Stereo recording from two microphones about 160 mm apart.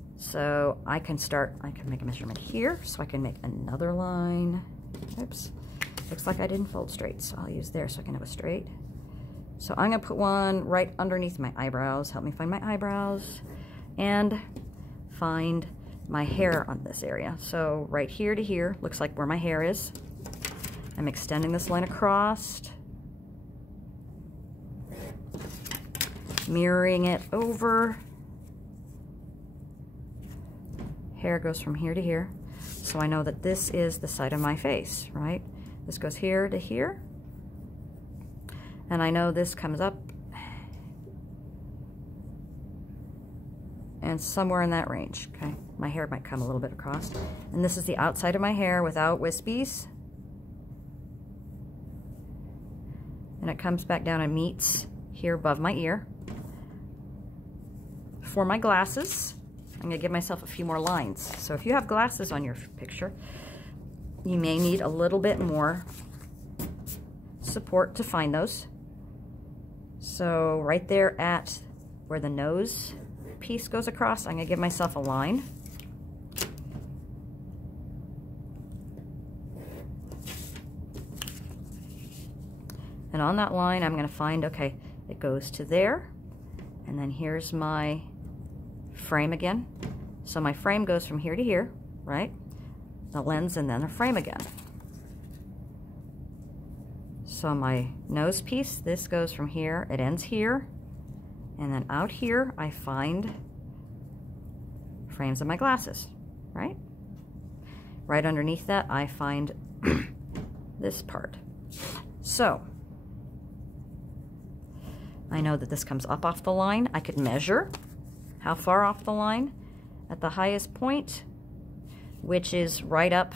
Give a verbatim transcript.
So I can start, I can make a measurement here, so I can make another line. Oops, looks like I didn't fold straight, so I'll use there so I can have a straight. So I'm gonna put one right underneath my eyebrows. Help me find my eyebrows and find my hair on this area. So right here to here, looks like where my hair is. I'm extending this line across, mirroring it over. Hair goes from here to here. So I know that this is the side of my face, right? This goes here to here. And I know this comes up and somewhere in that range, okay? My hair might come a little bit across. And this is the outside of my hair without wispies. And it comes back down and meets here above my ear. For my glasses, I'm gonna give myself a few more lines. So if you have glasses on your picture, you may need a little bit more support to find those. So right there at where the nose piece goes across, I'm gonna give myself a line. And on that line, I'm gonna find, okay, it goes to there, and then here's my frame again. So my frame goes from here to here, right? The lens and then the frame again. So my nose piece, this goes from here, it ends here, and then out here I find frames of my glasses, right? Right underneath that I find this part. So I know that this comes up off the line. I could measure how far off the line at the highest point, which is right up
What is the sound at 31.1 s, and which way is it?
Speech, 10° left (ahead or behind).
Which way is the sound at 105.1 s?
10° left (ahead or behind).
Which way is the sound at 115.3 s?
Centre (ahead or behind).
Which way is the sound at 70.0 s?
15° left (ahead or behind).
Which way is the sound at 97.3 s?
15° left (ahead or behind).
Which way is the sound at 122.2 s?
5° left (ahead or behind).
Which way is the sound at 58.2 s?
10° left (ahead or behind).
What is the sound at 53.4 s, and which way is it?
Speech, 10° left (ahead or behind).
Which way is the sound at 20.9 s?
10° left (ahead or behind).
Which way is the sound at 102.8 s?
10° left (ahead or behind).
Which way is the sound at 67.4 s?
15° left (ahead or behind).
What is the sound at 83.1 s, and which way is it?
A woman's voice, 10° left (ahead or behind).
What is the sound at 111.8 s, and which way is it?
Gasp, 15° left (ahead or behind).